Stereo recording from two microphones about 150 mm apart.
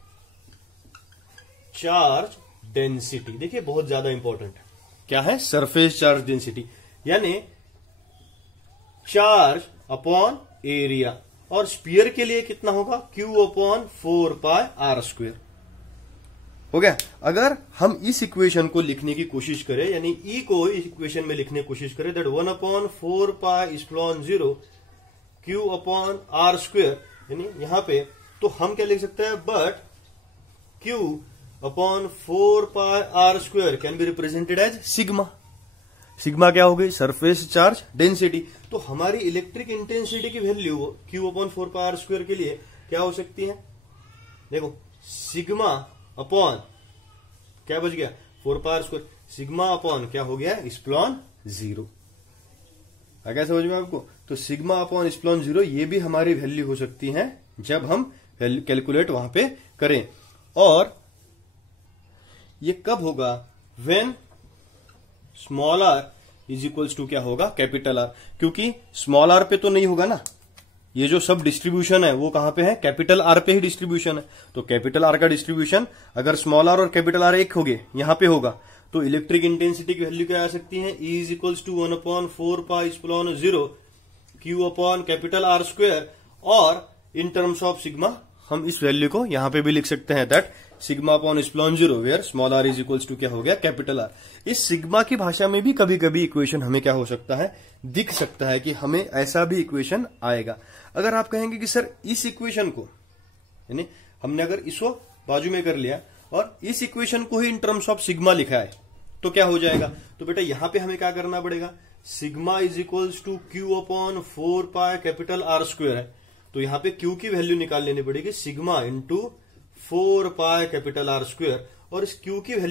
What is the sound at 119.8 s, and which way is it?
Speech, 70° left (ahead or behind).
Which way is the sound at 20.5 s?
70° left (ahead or behind).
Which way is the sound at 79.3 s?
45° left (ahead or behind).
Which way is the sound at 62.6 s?
40° left (ahead or behind).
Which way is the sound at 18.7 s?
45° left (ahead or behind).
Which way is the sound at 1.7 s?
75° left (ahead or behind).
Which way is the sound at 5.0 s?
40° left (ahead or behind).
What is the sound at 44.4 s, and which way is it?
Speech, 55° left (ahead or behind).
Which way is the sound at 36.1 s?
15° left (ahead or behind).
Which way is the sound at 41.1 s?
55° left (ahead or behind).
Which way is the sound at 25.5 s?
70° left (ahead or behind).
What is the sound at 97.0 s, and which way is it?
Speech, 55° right (ahead or behind).